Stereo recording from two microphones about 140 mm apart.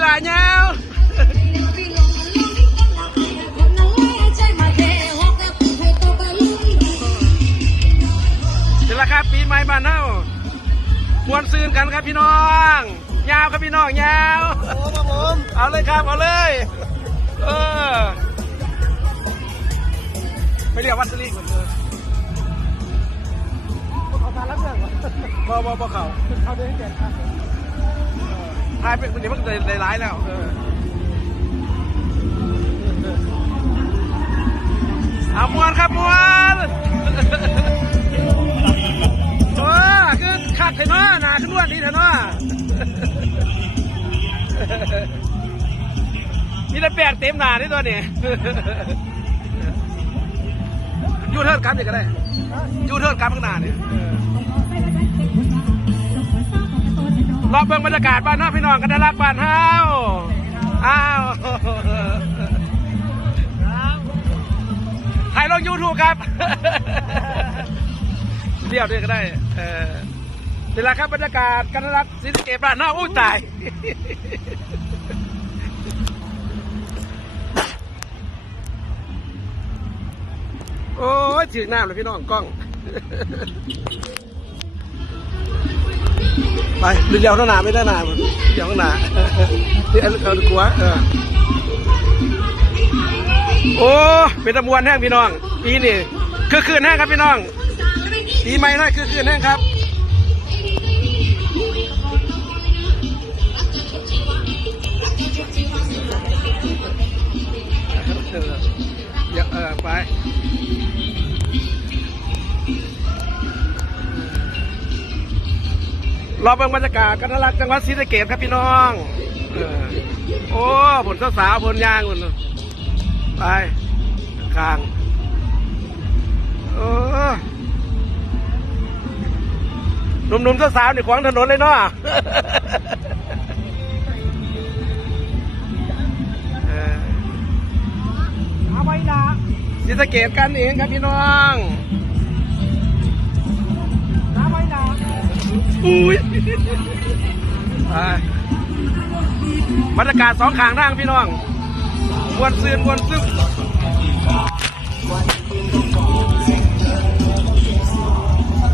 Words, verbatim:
là nhau.เดี๋ยวละครับปีใหม่บ้านเฮามวนซืนกันครับพี่น้องยาวครับพี่น้องยาวครับผมเอาเลยครับเอาเลยเออไปเรียกวัดสิริเขาพารับเรื่องบ่บ่บ่เขาเขาเดินแก่ครับทายเป็นคนเดียวมันได้ร้ายแล้วเอามวนครับมวนโอ้คือขัดเถอะเนาะหนาขึ้นวันนี้เถอะเนาะมีแต่แปดเต็มหนาที่ตัวนี้ยูเทิร์นกลับอีกก็ได้ยูเทิร์นกลับข้างหน้าเนี่ยรอบเบิ่งบรรยากาศบ้านน้าพี่น้องกันได้รักบ้านเฮาอ้าวถ่ายลงยูทูบครับเรียบด้วยก็ได้เออเดี๋ยวละครับบรรยากาศกันรักศรีสะเกษบ้านน้าอู้ตายโอ้ยถึงน้ำเลยพี่น้องกล้องไปดูเดียวข้างหน้าไม่ได้หน้าเดียวข้างหน้าที่อันเขาดูกลัวเออโอ้เป็นตะมวนแห้งพี่น้องปีนี่คือคืนแห้งครับพี่น้องปีใหม่น้อยคือคืนแห้งครับเดี๋ยวเออไปรอเบิ่งบรรยากาศกันทะลักจังหวัดศรีสะเกษครับพี่น้องเออโอ้ผลสาวๆผลยางคนไปข้างโอ้หนุ่มๆสาวๆนี่ขวางถนนเลยเนาะเอาไว้ละศรีสะเกษกันเองครับพี่น้องเอาไว้ละอุ้ยบรรยากาศสองข้างทางพี่น้องวนซืนวนซึม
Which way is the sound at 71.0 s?
15° right (ahead or behind).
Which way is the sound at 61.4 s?
15° left (ahead or behind).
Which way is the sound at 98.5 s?
5° left (ahead or behind).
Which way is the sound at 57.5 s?
Centre (ahead or behind).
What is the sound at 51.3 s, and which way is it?
Speech, 5° right (ahead or behind).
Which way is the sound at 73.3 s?
20° left (ahead or behind).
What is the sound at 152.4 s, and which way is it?
A man's voice, 5° right (ahead or behind).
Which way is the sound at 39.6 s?
20° right (ahead or behind).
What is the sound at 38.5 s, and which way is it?
Music, 65° left (ahead or behind).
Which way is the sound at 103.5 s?
40° left (ahead or behind).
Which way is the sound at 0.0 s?
Centre (ahead or behind).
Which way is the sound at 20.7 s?
20° left (ahead or behind).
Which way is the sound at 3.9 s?
40° left (ahead or behind).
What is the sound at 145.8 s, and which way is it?
Speech, 10° right (ahead or behind).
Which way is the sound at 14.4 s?
10° left (ahead or behind).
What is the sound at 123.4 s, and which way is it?
A man's voice, 5° right (ahead or behind).